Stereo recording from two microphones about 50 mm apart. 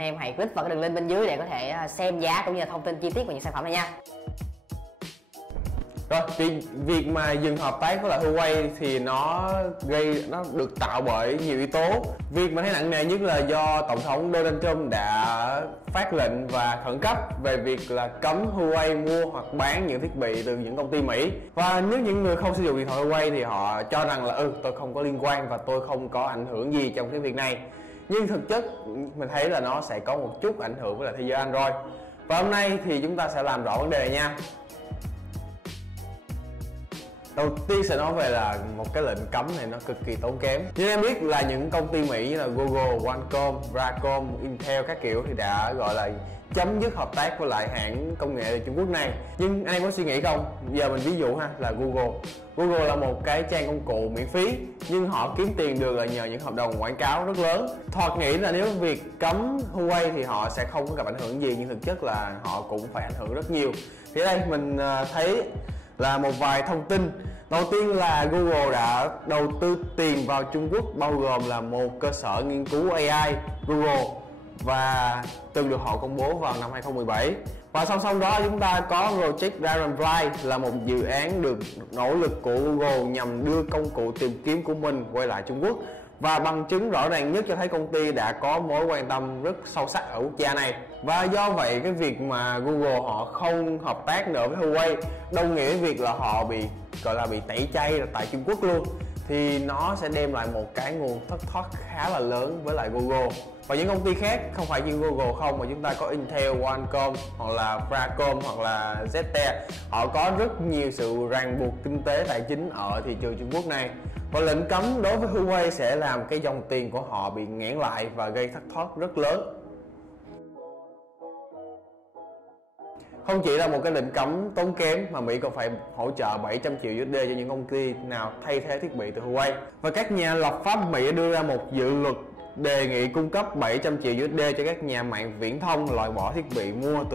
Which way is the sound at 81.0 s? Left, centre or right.
Left.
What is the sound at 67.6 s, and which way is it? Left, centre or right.
Speech, left.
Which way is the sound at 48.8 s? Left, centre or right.
Left.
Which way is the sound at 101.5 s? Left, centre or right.
Left.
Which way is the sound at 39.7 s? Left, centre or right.
Left.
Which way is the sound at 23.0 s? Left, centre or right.
Left.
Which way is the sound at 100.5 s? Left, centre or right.
Left.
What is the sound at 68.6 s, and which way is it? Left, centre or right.
A man's voice, left.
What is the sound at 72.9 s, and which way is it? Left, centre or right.
A man's voice, left.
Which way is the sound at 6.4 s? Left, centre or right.
Left.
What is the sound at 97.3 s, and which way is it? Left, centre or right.
Speech, left.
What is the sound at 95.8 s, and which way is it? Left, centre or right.
Speech, left.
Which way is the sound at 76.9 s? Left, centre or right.
Left.